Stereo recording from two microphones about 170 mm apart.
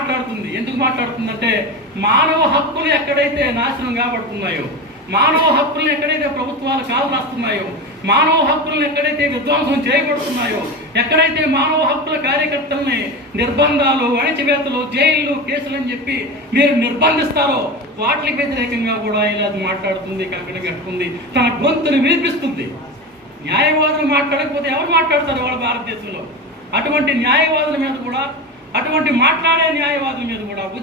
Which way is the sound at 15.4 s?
75° right (ahead or behind).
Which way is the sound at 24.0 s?
85° right.